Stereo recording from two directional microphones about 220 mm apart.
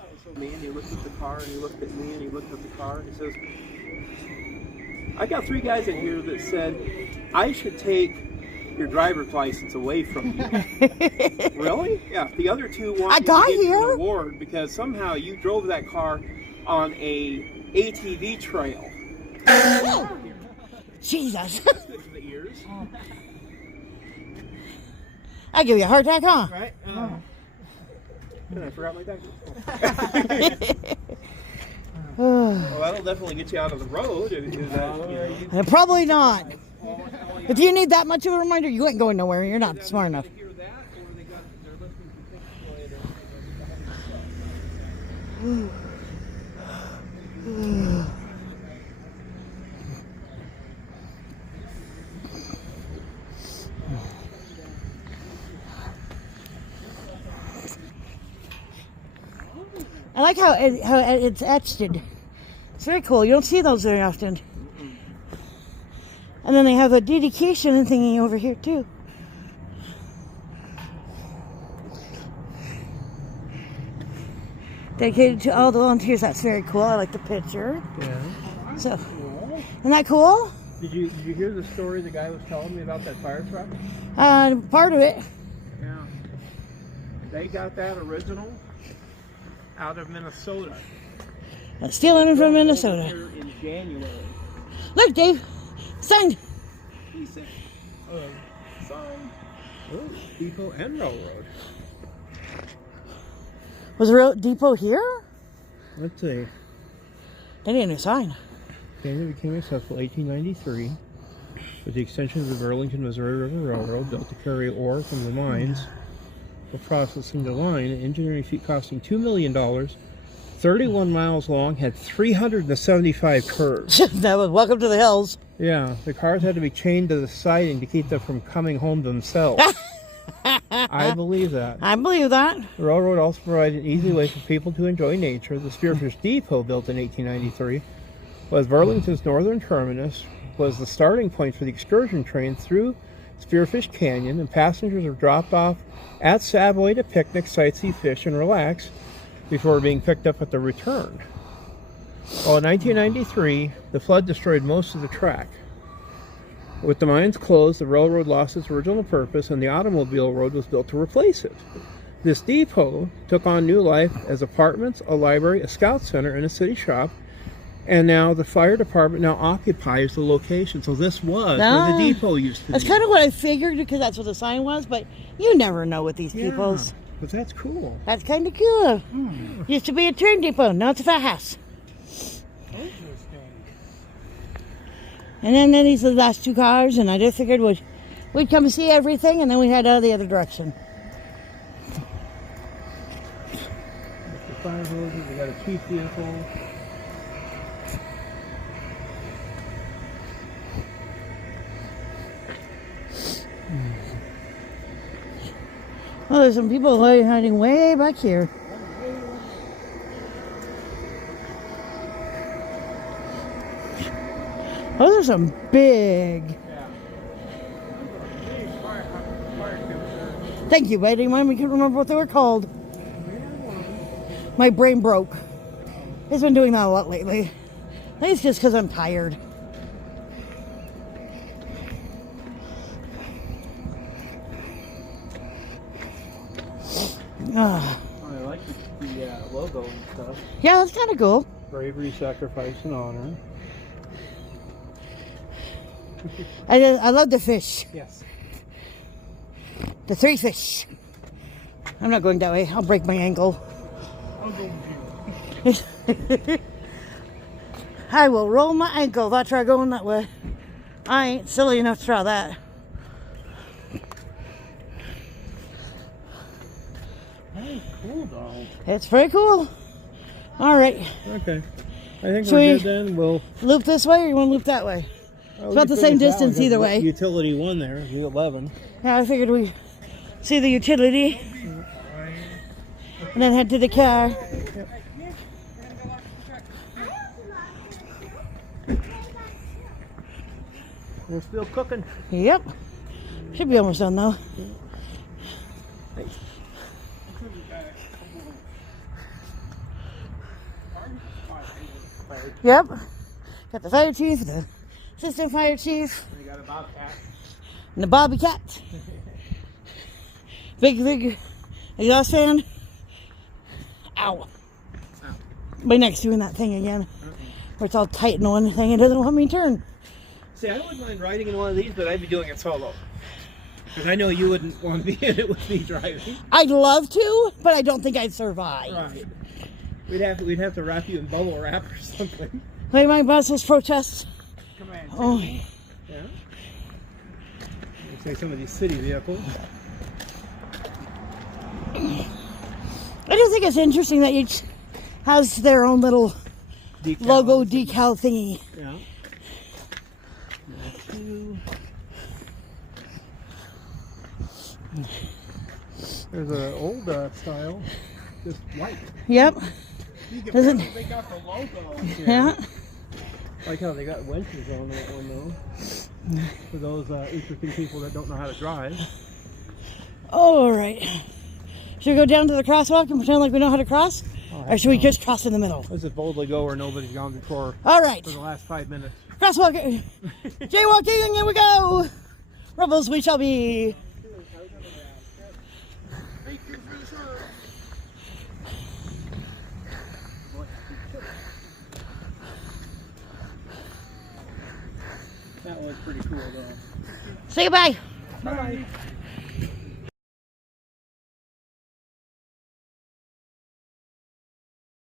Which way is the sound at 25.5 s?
30° left (ahead or behind).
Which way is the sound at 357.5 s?
40° left (ahead or behind).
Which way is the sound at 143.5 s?
50° left (ahead or behind).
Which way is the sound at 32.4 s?
35° left (ahead or behind).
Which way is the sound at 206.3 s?
45° left (ahead or behind).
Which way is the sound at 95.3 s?
45° left (ahead or behind).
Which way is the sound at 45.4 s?
40° left (ahead or behind).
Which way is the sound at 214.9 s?
55° left (ahead or behind).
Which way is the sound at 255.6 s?
25° left (ahead or behind).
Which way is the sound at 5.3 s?
10° left (ahead or behind).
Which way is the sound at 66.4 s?
35° left (ahead or behind).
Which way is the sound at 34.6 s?
35° left (ahead or behind).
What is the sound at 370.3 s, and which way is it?
Speech, 35° left (ahead or behind).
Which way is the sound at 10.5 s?
35° left (ahead or behind).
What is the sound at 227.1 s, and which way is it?
Speech, 40° left (ahead or behind).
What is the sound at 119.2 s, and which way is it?
Speech, 45° left (ahead or behind).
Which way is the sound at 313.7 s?
30° left (ahead or behind).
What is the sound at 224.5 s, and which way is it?
Speech, 40° left (ahead or behind).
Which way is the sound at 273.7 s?
35° left (ahead or behind).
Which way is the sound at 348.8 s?
35° right (ahead or behind).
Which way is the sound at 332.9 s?
40° left (ahead or behind).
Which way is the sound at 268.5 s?
35° left (ahead or behind).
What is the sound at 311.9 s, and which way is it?
Speech, 25° left (ahead or behind).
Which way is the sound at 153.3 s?
55° left (ahead or behind).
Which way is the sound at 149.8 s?
55° left (ahead or behind).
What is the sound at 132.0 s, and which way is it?
Speech, 30° left (ahead or behind).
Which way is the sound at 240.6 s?
45° left (ahead or behind).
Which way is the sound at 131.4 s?
45° left (ahead or behind).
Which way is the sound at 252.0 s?
45° left (ahead or behind).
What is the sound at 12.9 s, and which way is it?
Speech, 30° left (ahead or behind).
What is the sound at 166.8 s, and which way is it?
A man's voice, 55° left (ahead or behind).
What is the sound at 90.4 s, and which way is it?
Speech, 20° left (ahead or behind).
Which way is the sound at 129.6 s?
25° left (ahead or behind).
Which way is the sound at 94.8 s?
40° left (ahead or behind).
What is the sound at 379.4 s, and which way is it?
Speech, 30° left (ahead or behind).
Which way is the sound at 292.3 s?
40° left (ahead or behind).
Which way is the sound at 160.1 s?
55° left (ahead or behind).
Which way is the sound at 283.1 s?
35° left (ahead or behind).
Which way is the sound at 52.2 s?
35° left (ahead or behind).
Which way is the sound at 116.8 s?
55° left (ahead or behind).